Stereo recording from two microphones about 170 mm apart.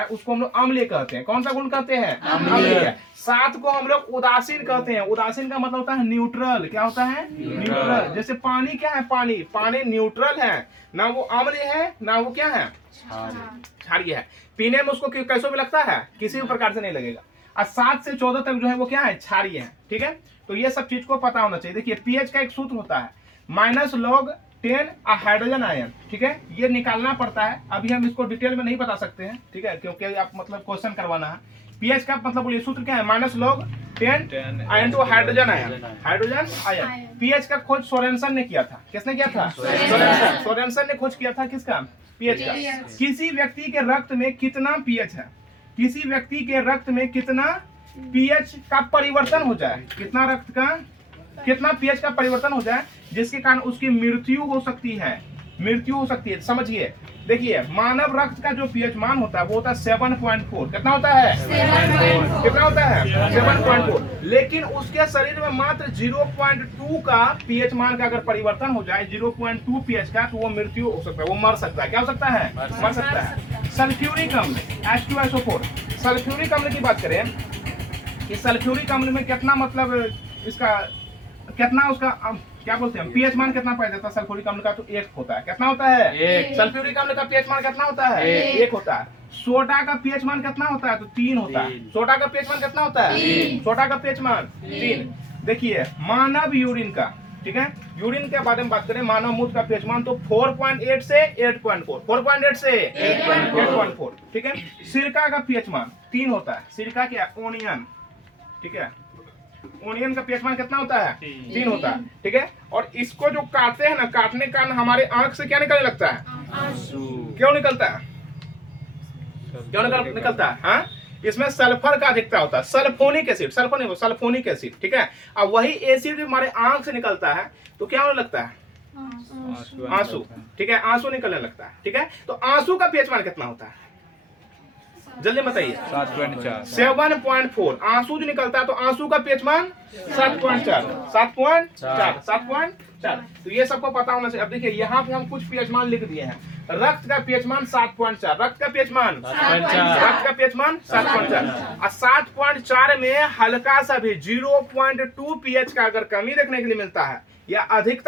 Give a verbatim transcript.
उसको हम लोग अम्लीय कहते हैं। कौन सा गुण कहते हैं? अम्लीय। सात को हम लोग उदासीन कहते हैं। उदासीन का मतलब होता है न्यूट्रल। क्या होता है? न्यूट्रल। जैसे पानी क्या है? पानी पानी न्यूट्रल है, ना वो अम्लीय है ना वो क्या है? क्षारीय है। पीने में उसको कैसे भी लगता है? किसी भी प्रकार से नहीं लगेगा। और सात से चौदह तक जो है वो क्या है? क्षारीय है। ठीक है, तो ये सब चीज को पता होना चाहिए। देखिए पीएच का एक सूत्र होता है minus log ten hydrogen ion. ठीक है, ये निकालना पड़ता है। अभी हम इसको डिटेल में नहीं बता सकते हैं, ठीक है, क्योंकि आप मतलब क्वेश्चन करवाना है। पीएच का मतलब बोलिए सूत्र क्या है? Minus log ten ion to hydrogen ion. Hydrogen ion. PH का खोज सोरेनसन ने किया था। किसने किया था? सोरेनसन। सोरेनसन ने खोज किया था किसका? पीएच का। किसी व्यक्ति के रक्त में कितना पीएच है? किसी व्यक्ति के रक्त में कितना पीएच का परिवर्तन हो जाए, कितना रक्त का कितना पीएच का परिवर्तन हो जाए जिसके कारण उसकी मृत्यु हो सकती है। मृत्यु हो सकती है, समझिए। देखिए मानव रक्त का जो पीएच मान होता है वो होता है सेवन पॉइंट फोर। कितना होता है? कितना होता है? Seven point four. लेकिन उसके शरीर में मात्र ज़ीरो पॉइंट टू का पीएच मान का अगर परिवर्तन हो जाए, ज़ीरो पॉइंट टू पीएच का, तो वो मृत्यु हो सकता है, वो मर सकता है। क्या हो सकता है? मर सकता है। सल्फ्यूरिक अम्ल H two S O four. Sulphuric अम्ल की बात करें कि सल्फ्यूरिक अम्ल में कितना मतलब इसका कितना उसका क्या बोलते हैं पीएच मान कितना पाया जाता है सल्फ्यूरिक अम्ल का? तो एक होता है। कितना होता है? एक। सल्फ्यूरिक अम्ल का पीएच मान कितना होता है? एक, एक होता है। सोडा का पीएच मान कितना होता है? तो तीन होता है। सोडा का पीएच मान कितना होता है? सोडा का पीएच मान तीन। देखिए मानव यूरिन का, ठीक है, यूरिन के बारे में बात करें, मानव मूत्र का पीएच मान तो फोर पॉइंट एट से eight point four. Four point eight से एट पॉइंट फोर। ठीक है। सिरका का पीएच मान तीन होता है। सिरका क्या? ओनियन, ठीक है, ओनियन का पीएच मान कितना होता है? तीन होता है। ठीक है। और इसको जो काटते हैं ना, काटने के कारण हमारे आंख से क्या निकलने लगता है? क्यों निकलता है? क्यों निकल, निकलता है? हाँ, इसमें सल्फर का अधिकता होता है। सल्फोनिक एसिड, सल्फर नहीं, सल्फोनिक एसिड। ठीक है। अब वही एसिड हमारे आंख से निकलता है तो क्या होने लगता है? आंसू। ठीक है, आंसू निकलने लगता है। ठीक है। तो आंसू का पीएच मान कितना होता है? जल्दी बताइए। Seven point four. आंसू जो निकलता है तो आंसू का पीएच मान सात पॉइंट चार। सात पॉइंट चार। सात पॉइंट चार। तो ये सबको पता होना चाहिए। अब देखिए यहाँ पे हम कुछ पीएच मान लिख दिए हैं। रक्त का पीएच मान सात पॉइंट चार। रक्त का पीएच मान रक्त का पीएच मान सात पॉइंट चार। और सात पॉइंट चार में हल्का सा भी ज़ीरो पॉइंट टू पीएच का अगर कमी देखने के लिए मिलता है या अधिकता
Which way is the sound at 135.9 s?
10° left (ahead or behind).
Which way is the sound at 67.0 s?
20° left (ahead or behind).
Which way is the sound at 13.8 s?
15° left (ahead or behind).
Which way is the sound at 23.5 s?
15° left (ahead or behind).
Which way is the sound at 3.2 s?
20° left (ahead or behind).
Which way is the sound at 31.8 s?
15° left (ahead or behind).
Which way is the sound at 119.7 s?
15° right (ahead or behind).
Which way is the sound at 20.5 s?
20° left (ahead or behind).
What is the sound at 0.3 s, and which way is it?
Speech, 15° left (ahead or behind).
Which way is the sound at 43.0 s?
15° left (ahead or behind).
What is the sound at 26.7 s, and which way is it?
A woman's voice, 10° left (ahead or behind).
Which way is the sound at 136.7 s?
5° right (ahead or behind).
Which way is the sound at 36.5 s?
25° left (ahead or behind).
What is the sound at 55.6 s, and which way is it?
A man's voice, 10° left (ahead or behind).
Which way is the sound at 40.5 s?
20° left (ahead or behind).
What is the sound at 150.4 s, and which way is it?
Speech, 15° left (ahead or behind).